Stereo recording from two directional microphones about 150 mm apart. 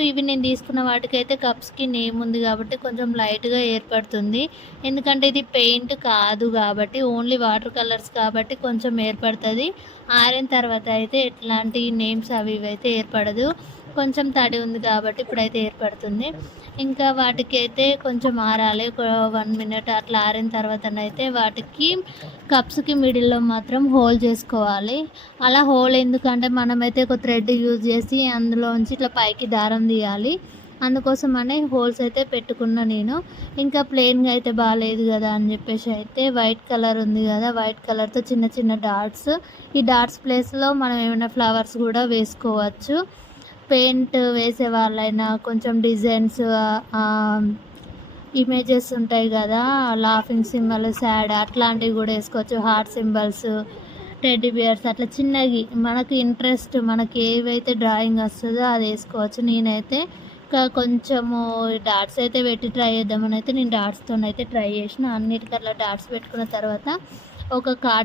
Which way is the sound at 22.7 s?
35° left (ahead or behind).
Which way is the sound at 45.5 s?
25° left (ahead or behind).